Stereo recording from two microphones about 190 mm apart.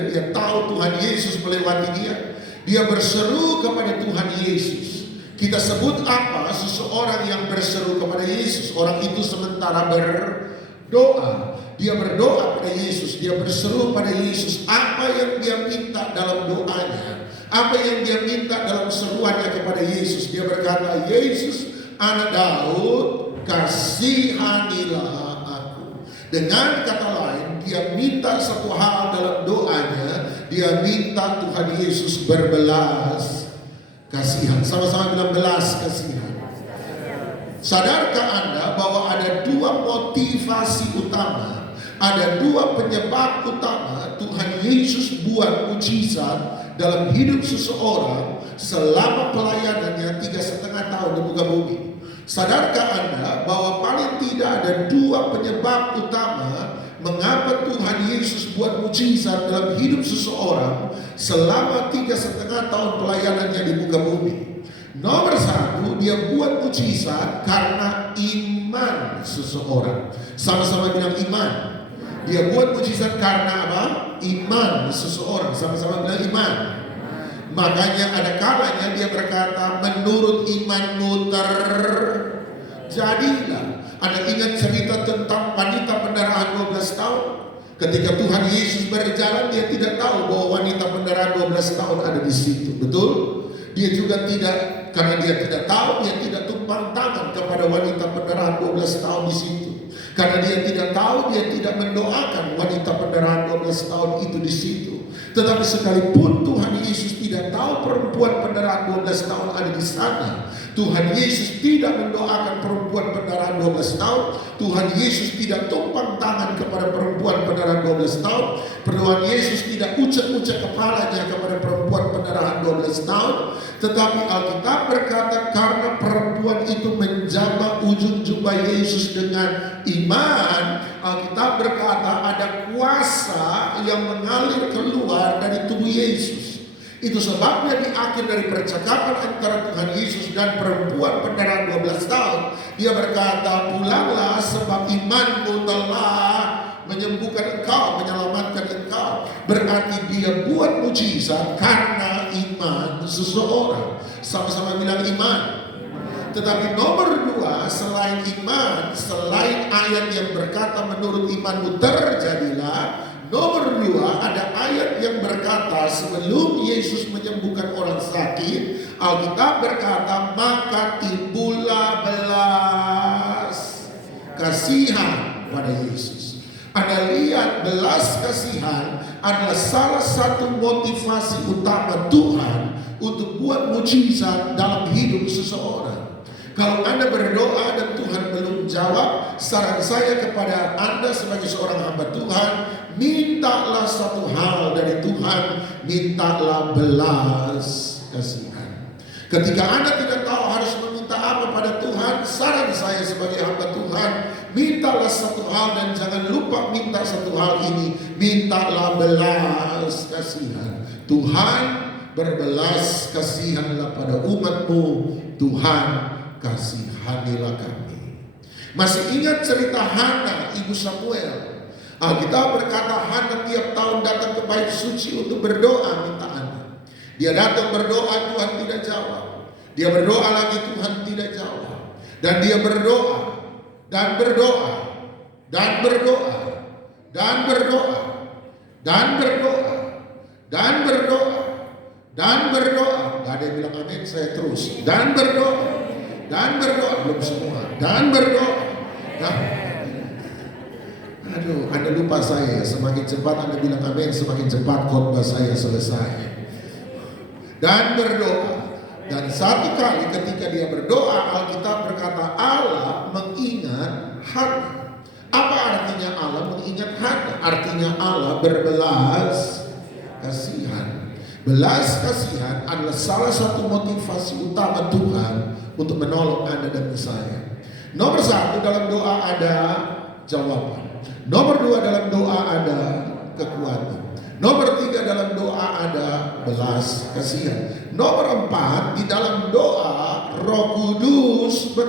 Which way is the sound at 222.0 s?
20° left (ahead or behind).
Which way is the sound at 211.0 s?
20° left (ahead or behind).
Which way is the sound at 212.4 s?
20° left (ahead or behind).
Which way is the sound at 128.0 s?
20° left (ahead or behind).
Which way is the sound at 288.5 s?
20° left (ahead or behind).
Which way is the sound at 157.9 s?
20° left (ahead or behind).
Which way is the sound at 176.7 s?
20° left (ahead or behind).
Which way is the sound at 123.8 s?
20° left (ahead or behind).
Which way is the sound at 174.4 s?
20° left (ahead or behind).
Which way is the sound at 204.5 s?
20° left (ahead or behind).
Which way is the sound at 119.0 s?
20° left (ahead or behind).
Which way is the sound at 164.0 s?
20° left (ahead or behind).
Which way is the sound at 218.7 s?
20° left (ahead or behind).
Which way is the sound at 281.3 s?
20° left (ahead or behind).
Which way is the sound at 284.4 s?
20° left (ahead or behind).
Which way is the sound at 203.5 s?
20° left (ahead or behind).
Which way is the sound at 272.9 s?
20° left (ahead or behind).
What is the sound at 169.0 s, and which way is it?
A man's voice, 20° left (ahead or behind).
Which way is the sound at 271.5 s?
20° left (ahead or behind).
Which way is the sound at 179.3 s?
20° left (ahead or behind).